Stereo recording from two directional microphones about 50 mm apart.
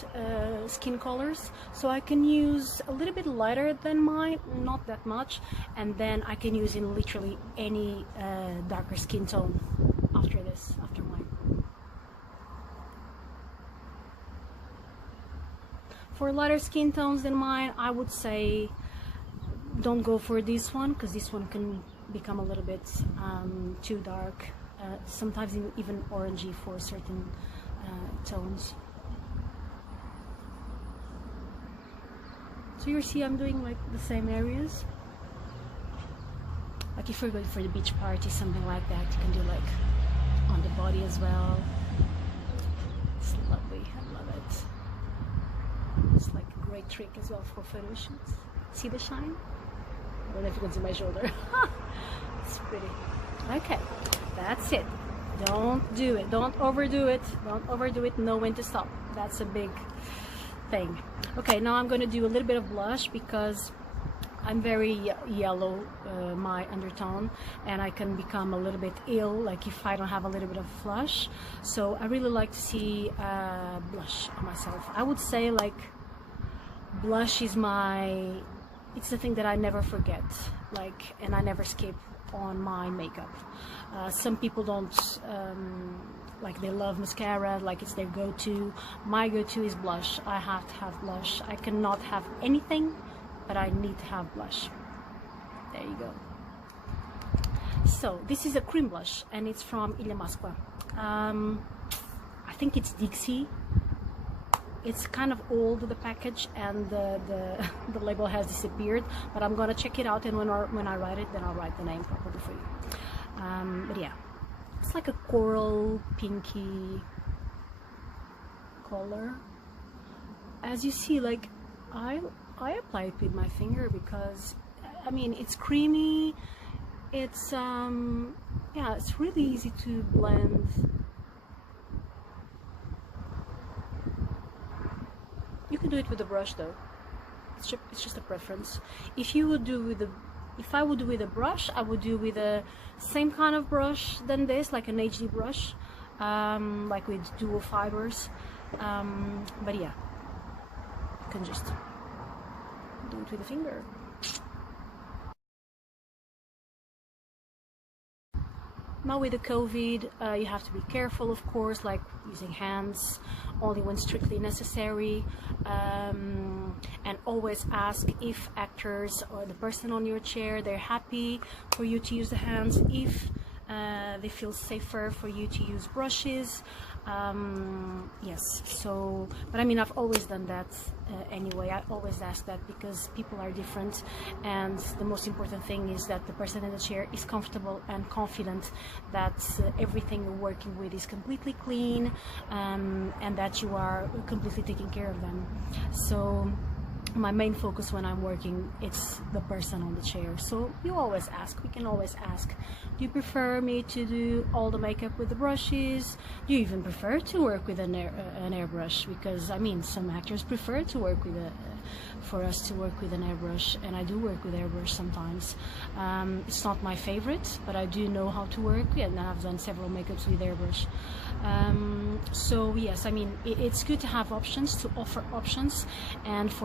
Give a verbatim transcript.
uh, skin colors, so I can use a little bit lighter than mine, not that much, and then I can use in literally any uh, darker skin tone after this, after mine. For lighter skin tones than mine, I would say don't go for this one, because this one can become a little bit um, too dark, uh, sometimes even orangey for certain uh, tones. So you see I'm doing like the same areas. Like if you're going for the beach party, something like that, you can do like on the body as well. It's lovely, I love it. It's like a great trick as well for photo shoots. See the shine? I don't know if you can see my shoulder. It's pretty. Okay, that's it. Don't do it. Don't overdo it. Don't overdo it. Know when to stop. That's a big thing. Okay, now I'm going to do a little bit of blush because I'm very yellow, uh, my undertone, and I can become a little bit ill like if I don't have a little bit of blush. So I really like to see uh, blush on myself. I would say like blush is my, it's the thing that I never forget, like, and I never skip on my makeup. Uh, some people don't, um, like they love mascara, like it's their go-to. My go-to is blush. I have to have blush. I cannot have anything, but I need to have blush. There you go. So this is a cream blush, and it's from Ilha Masqua. Um, I think it's Dixie. It's kind of old, the package, and the, the, the label has disappeared, but I'm gonna check it out, and when I, when I write it, then I'll write the name properly for you. Um, but yeah, it's like a coral pinky color. As you see, like I, I apply it with my finger because, I mean, it's creamy, it's, um, yeah, it's really easy to blend. You can do it with a brush though. It's just, it's just a preference. If you would do with a, if I would do with a brush, I would do with a same kind of brush than this, like an H D brush, um, like with dual fibers. Um, but yeah, you can just do it with a finger. Now with the COVID, uh, you have to be careful, of course, like using hands only when strictly necessary, um, and always ask if actors or the person on your chair, they're happy for you to use the hands, if uh, they feel safer for you to use brushes. Um, yes, so, but I mean, I've always done that uh, anyway. I always ask that because people are different, and the most important thing is that the person in the chair is comfortable and confident that uh, everything you're working with is completely clean, um, and that you are completely taking care of them. So my main focus when I'm working, it's the person on the chair. So you always ask, we can always ask, do you prefer me to do all the makeup with the brushes? Do you even prefer to work with an, air, uh, an airbrush? Because I mean, some actors prefer to work with a, uh, for us to work with an airbrush, and I do work with airbrush sometimes. Um, it's not my favorite, but I do know how to work, and I've done several makeups with airbrush. Um, so yes, I mean, it, it's good to have options, to offer options, and for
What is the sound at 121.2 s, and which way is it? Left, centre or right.
Speech, centre.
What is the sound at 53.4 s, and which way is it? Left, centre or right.
Speech, centre.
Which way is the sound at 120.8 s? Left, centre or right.
Left.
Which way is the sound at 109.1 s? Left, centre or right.
Centre.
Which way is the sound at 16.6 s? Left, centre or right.
Centre.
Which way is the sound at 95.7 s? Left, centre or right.
Centre.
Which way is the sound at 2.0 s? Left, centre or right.
Centre.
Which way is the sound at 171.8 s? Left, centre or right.
Centre.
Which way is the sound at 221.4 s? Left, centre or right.
Centre.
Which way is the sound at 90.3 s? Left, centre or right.
Centre.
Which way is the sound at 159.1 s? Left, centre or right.
Centre.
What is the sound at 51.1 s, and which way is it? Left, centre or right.
Speech, centre.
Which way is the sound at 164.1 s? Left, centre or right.
Centre.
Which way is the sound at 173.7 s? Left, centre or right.
Centre.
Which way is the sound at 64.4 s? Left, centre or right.
Centre.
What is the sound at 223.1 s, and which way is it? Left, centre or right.
Speech, centre.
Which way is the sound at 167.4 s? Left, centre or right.
Centre.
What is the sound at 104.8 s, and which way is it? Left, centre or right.
Speech, centre.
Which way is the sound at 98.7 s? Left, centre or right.
Centre.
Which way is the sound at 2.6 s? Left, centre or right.
Left.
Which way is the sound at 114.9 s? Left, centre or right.
Centre.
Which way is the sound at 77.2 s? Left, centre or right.
Centre.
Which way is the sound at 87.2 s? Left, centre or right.
Centre.